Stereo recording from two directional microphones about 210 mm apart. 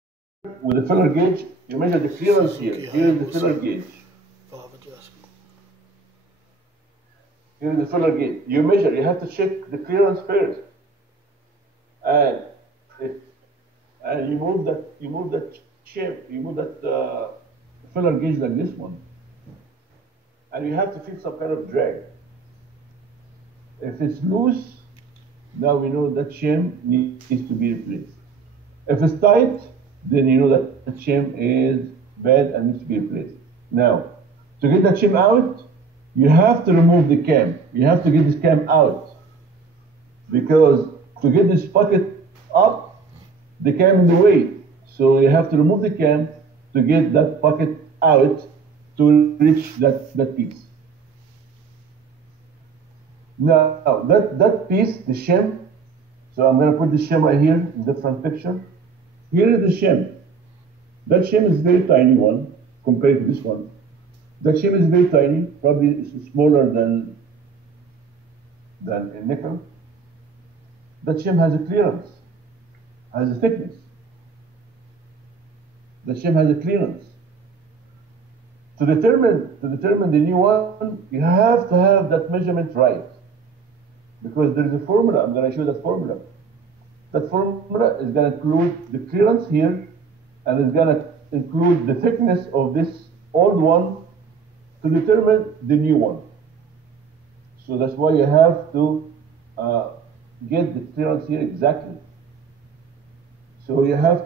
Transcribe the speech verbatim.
with the filler gauge, you measure the clearance here. Here is the filler gauge. Here is the filler gauge. You measure, you have to check the clearance first. And if and you move that you move that shape, you move that uh, filler gauge like this one. And you have to feel some kind of drag. If it's loose, now we know that shim needs to be replaced. If it's tight, then you know that the shim is bad and needs to be replaced. Now, to get that shim out, you have to remove the cam. You have to get this cam out. Because to get this bucket up, the cam in the way. So you have to remove the cam to get that bucket out to reach that, that piece. Now, that, that piece, the shim, so I'm going to put the shim right here in the front picture. Here is the shim. That shim is a very tiny one compared to this one. That shim is very tiny, probably smaller than, than a nickel. That shim has a clearance, has a thickness. The shim has a clearance. To determine, to determine the new one, you have to have that measurement right. Because there is a formula, I'm going to show that formula. That formula is going to include the clearance here, and it's going to include the thickness of this old one to determine the new one. So that's why you have to uh, get the clearance here exactly. So you have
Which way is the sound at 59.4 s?
45° right (ahead or behind).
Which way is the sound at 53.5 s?
45° right (ahead or behind).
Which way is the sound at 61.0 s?
45° right (ahead or behind).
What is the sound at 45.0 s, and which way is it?
A man's voice, 45° right (ahead or behind).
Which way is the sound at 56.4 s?
45° right (ahead or behind).